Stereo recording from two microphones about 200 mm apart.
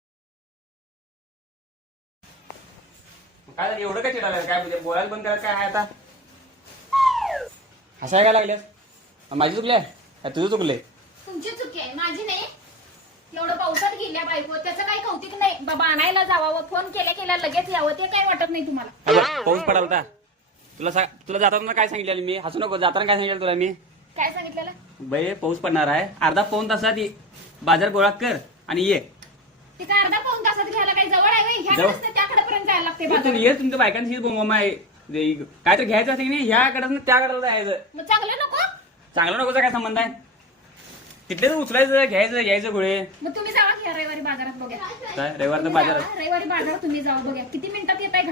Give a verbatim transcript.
काय झालं एवढं काय चिडायला? काय बोलायला बंद करायला काय आहे आता? हसाय काय लागल्यास? माझी चुकली आहे? तुझं चुकले? तुमची चुकी आहे, माझी नाही. एवढं पावसात गेल्या बायको, त्याचं काही कौतिक नाही. बाबा आणायला जावावं, फोन केल्या केल्या लगेच यावं, ते काय वाटत नाही तुम्हाला? पाऊस पडाल का? तुला तुला जाताना काय सांगितलं मी? हसू नको. जाताना काय सांगितलं तुला मी? काय सांगितलेलं? बाई पाऊस पडणार आहे, अर्धा पाऊण तासात बाजार गोळा कर आणि ये. तिथे अर्धा पाऊण तासात घ्यायला काही जवळ आहे? त्याकडे पर्यंत जायला लागते. ये तुमच्या बायकांची बोंबा आहे, काय तर घ्यायचं असेल नाही ह्याकडे त्याकडे जायचं. मग चांगलं नको? चांगलं नकोचा काय संबंध आहे? तिथलेच उचलायचं, घ्यायचं घ्यायचं गोळे. मग तुम्ही जावा रविवारी बाजारात बघा. काय रविवारी बाजारात? रविवारी बाजारात तुम्ही जाऊ बघा. किती मिनिटात येत आहे?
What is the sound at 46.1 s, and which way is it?
A woman's voice, 55° right (ahead or behind).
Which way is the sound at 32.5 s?
45° right (ahead or behind).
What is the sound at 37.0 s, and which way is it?
Speech, 15° right (ahead or behind).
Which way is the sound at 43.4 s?
50° right (ahead or behind).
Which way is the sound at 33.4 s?
5° left (ahead or behind).